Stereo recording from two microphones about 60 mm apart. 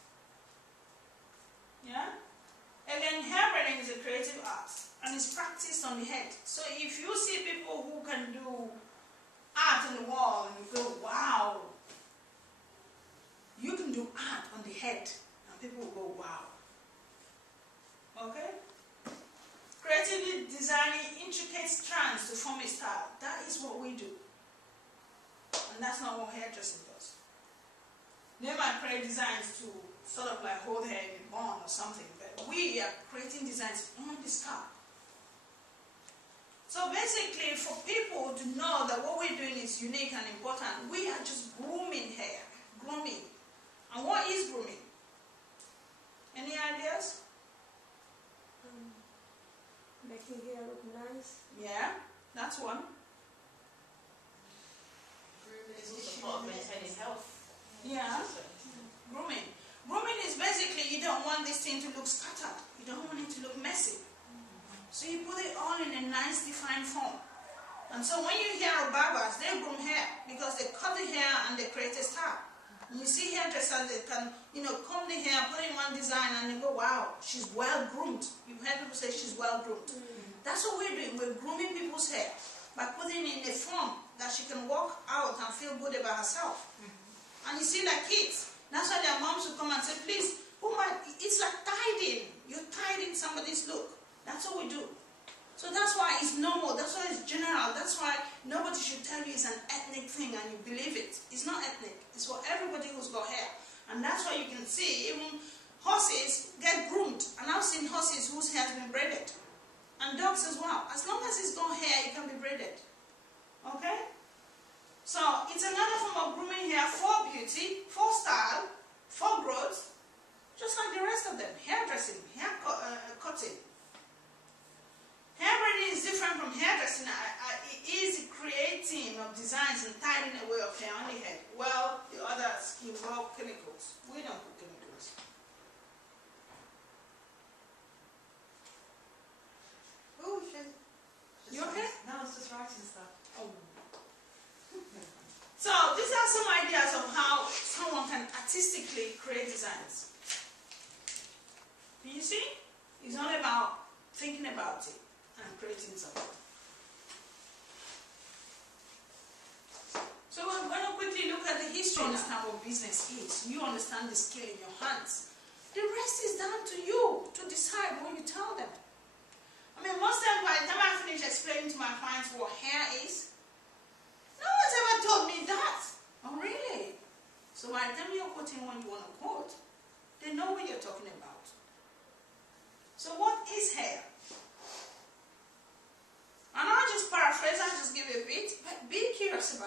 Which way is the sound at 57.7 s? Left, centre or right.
Centre.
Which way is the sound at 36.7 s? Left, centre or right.
Centre.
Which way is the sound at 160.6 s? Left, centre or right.
Centre.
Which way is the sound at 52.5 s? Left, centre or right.
Centre.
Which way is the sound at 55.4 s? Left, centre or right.
Centre.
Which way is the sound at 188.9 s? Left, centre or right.
Centre.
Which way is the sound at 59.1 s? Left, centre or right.
Centre.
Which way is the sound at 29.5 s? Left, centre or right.
Centre.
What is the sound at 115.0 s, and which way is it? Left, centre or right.
A woman's voice, centre.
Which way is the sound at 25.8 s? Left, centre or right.
Centre.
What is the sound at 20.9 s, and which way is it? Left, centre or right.
A woman's voice, centre.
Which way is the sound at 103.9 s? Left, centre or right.
Centre.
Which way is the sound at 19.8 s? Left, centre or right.
Centre.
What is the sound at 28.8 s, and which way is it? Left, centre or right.
A man's voice, centre.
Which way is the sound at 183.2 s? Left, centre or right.
Centre.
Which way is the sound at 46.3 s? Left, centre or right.
Centre.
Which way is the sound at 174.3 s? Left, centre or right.
Centre.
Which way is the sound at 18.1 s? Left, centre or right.
Centre.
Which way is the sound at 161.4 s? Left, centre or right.
Centre.